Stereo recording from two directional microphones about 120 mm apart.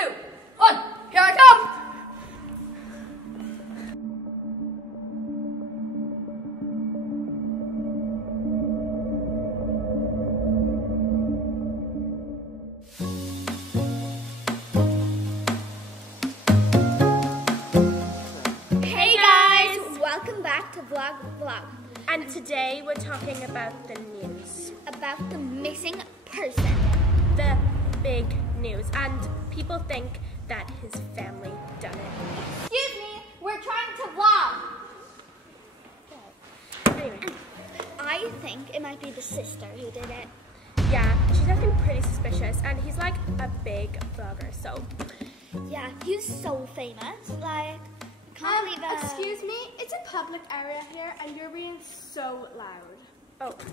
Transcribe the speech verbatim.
One, here I come. Hey guys, welcome back to Vlog Vlog. And today we're talking about the news. About the missing person. The big news. And people think that his family done it. Excuse me, we're trying to vlog. Okay. Anyway. I think it might be the sister who did it. Yeah, she's acting pretty suspicious, and he's like a big vlogger, so. Yeah, he's so famous. Like, I can't believe it. Excuse me, it's a public area here, and you're being so loud. Oh.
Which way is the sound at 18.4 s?
5° right (ahead or behind).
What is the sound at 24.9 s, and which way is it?
A woman's voice, 10° right (ahead or behind).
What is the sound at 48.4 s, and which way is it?
A woman's voice, 40° left (ahead or behind).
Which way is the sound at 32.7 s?
5° right (ahead or behind).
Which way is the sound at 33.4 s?
5° right (ahead or behind).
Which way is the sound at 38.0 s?
5° right (ahead or behind).